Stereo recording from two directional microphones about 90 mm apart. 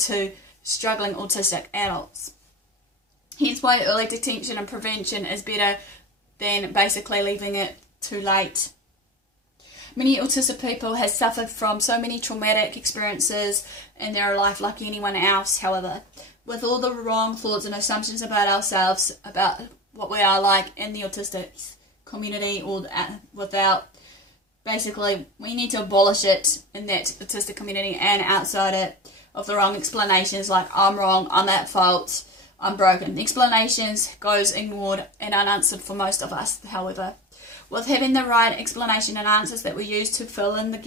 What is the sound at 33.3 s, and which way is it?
Speech, 30° left (ahead or behind).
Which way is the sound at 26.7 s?
35° left (ahead or behind).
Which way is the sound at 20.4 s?
30° left (ahead or behind).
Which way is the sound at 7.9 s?
40° left (ahead or behind).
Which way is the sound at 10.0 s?
50° left (ahead or behind).